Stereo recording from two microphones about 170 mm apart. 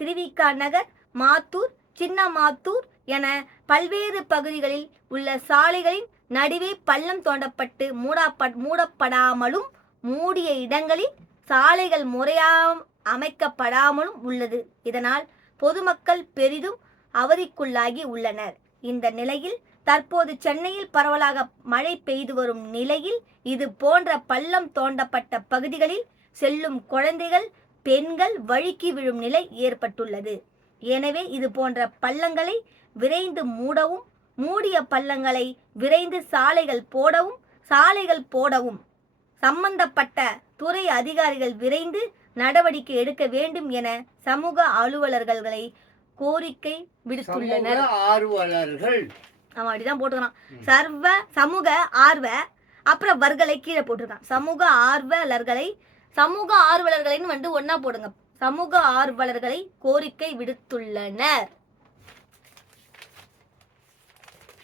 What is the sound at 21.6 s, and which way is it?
A woman's voice, 10° right (ahead or behind).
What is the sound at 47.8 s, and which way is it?
Speech, 65° left (ahead or behind).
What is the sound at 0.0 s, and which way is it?
A woman's voice, 10° right (ahead or behind).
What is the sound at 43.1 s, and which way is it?
A woman's voice, 10° right (ahead or behind).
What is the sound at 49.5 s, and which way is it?
A woman's voice, 10° right (ahead or behind).